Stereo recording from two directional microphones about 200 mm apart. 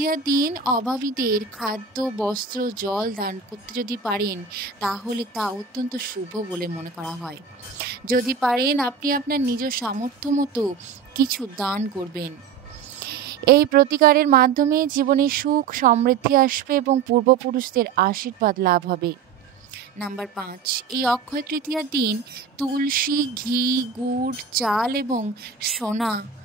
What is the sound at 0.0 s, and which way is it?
A woman's voice, 45° right (ahead or behind).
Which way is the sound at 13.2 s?
50° right (ahead or behind).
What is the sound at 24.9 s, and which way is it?
Speech, 50° right (ahead or behind).